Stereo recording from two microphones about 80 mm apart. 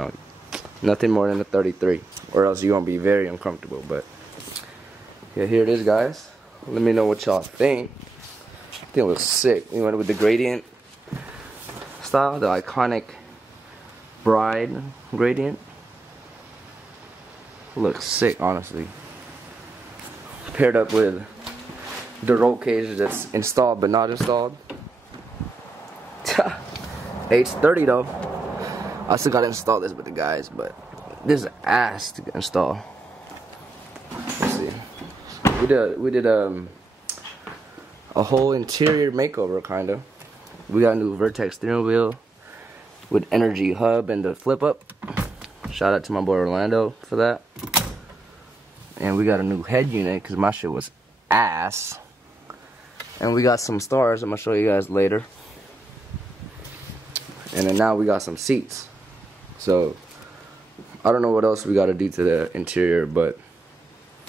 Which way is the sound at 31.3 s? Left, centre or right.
Centre.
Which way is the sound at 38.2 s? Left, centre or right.
Right.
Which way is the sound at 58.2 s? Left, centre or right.
Centre.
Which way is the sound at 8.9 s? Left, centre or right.
Centre.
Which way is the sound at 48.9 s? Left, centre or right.
Right.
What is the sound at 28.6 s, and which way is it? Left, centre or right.
Speech, right.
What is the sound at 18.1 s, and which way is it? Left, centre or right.
Speech, right.